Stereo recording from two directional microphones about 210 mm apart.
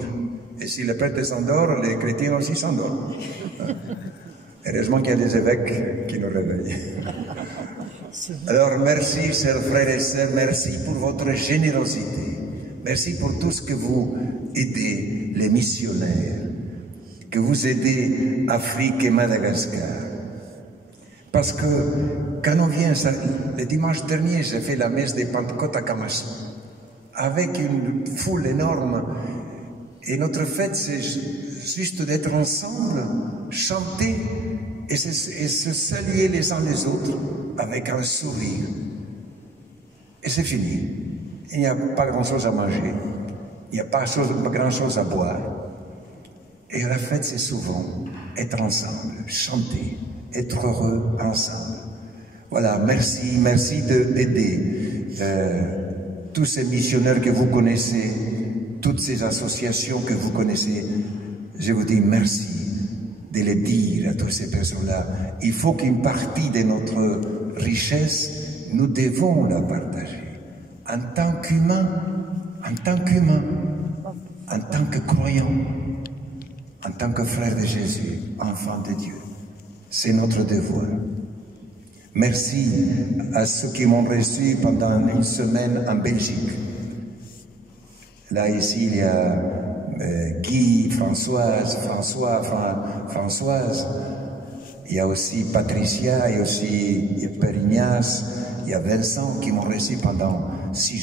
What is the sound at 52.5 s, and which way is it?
A man's voice, 45° right (ahead or behind).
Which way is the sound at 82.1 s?
45° right (ahead or behind).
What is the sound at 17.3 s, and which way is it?
A man's voice, 50° right (ahead or behind).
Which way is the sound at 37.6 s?
50° right (ahead or behind).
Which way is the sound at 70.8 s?
45° right (ahead or behind).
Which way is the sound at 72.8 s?
45° right (ahead or behind).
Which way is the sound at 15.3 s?
50° right (ahead or behind).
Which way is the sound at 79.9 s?
45° right (ahead or behind).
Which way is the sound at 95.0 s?
45° right (ahead or behind).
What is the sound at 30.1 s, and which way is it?
A man's voice, 50° right (ahead or behind).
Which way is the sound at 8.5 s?
50° right (ahead or behind).